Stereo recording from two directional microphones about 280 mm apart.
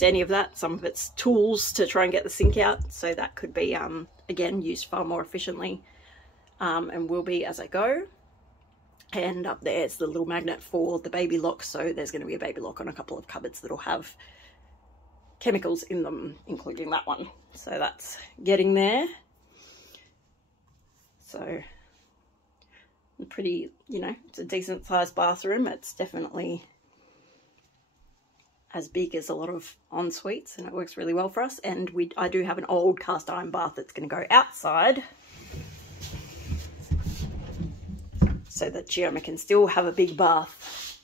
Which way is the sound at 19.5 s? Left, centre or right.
Centre.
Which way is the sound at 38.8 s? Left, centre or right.
Centre.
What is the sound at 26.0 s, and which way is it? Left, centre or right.
Speech, centre.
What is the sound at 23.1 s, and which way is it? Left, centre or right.
Speech, centre.